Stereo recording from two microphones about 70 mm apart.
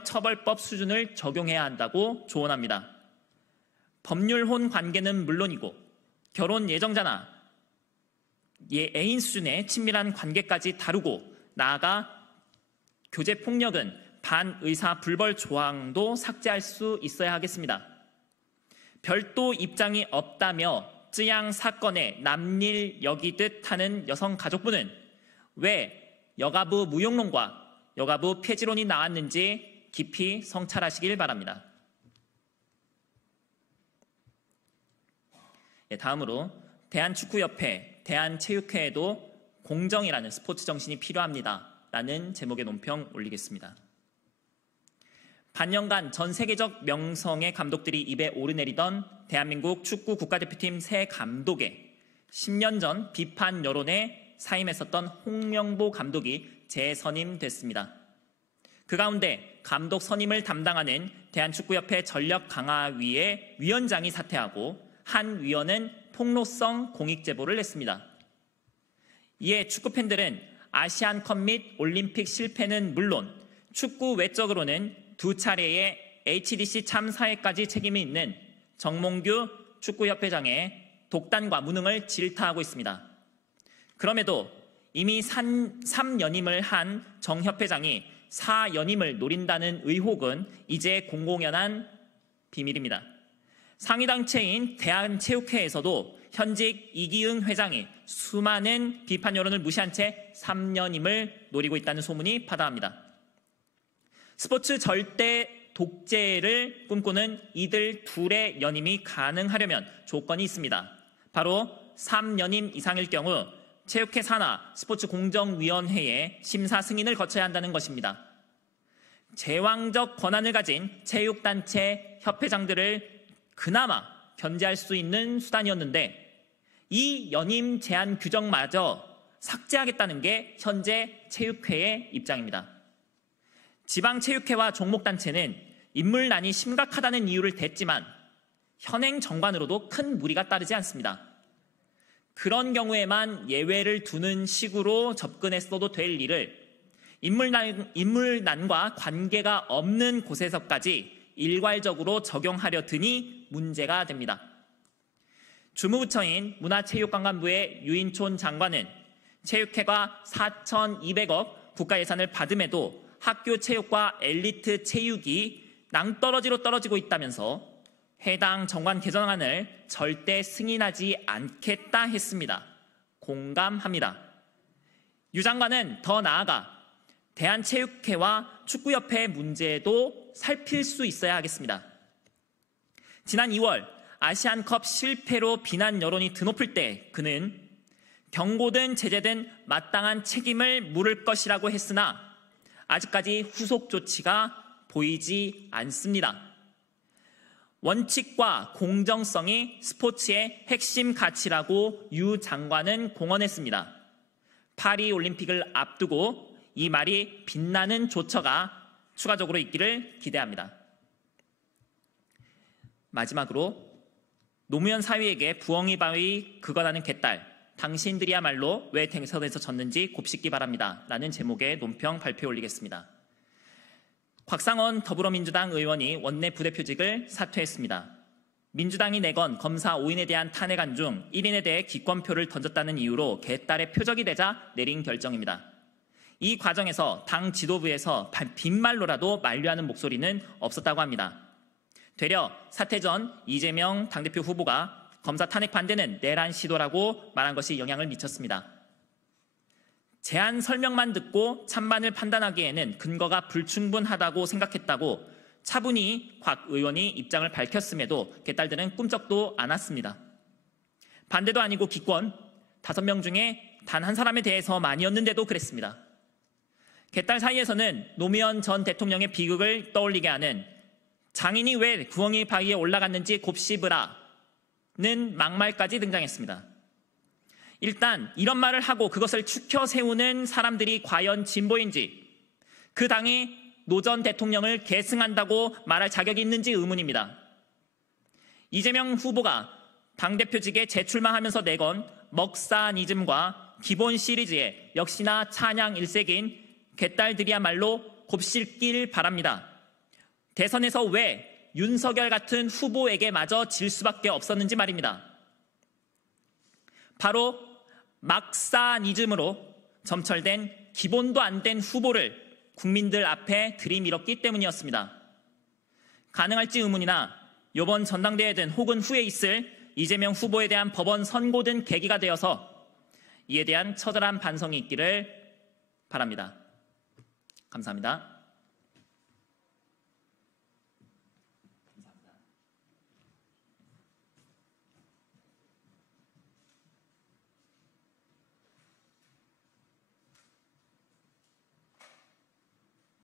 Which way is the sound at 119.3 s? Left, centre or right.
Left.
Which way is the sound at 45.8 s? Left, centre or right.
Left.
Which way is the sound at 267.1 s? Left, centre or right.
Left.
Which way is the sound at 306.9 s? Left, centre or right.
Left.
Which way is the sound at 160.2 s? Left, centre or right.
Left.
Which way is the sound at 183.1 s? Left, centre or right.
Left.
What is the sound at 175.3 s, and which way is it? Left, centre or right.
A man's voice, left.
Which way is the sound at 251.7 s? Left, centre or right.
Left.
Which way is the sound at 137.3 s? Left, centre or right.
Left.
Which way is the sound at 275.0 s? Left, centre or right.
Left.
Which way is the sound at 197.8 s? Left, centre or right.
Left.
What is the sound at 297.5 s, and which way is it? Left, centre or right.
A man's voice, left.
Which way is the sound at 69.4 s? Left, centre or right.
Left.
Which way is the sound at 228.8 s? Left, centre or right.
Left.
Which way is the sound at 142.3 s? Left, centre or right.
Left.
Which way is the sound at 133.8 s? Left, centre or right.
Left.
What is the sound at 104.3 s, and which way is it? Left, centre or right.
A man's voice, left.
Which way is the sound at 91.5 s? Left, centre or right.
Left.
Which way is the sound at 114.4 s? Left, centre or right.
Left.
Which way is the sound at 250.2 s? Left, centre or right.
Left.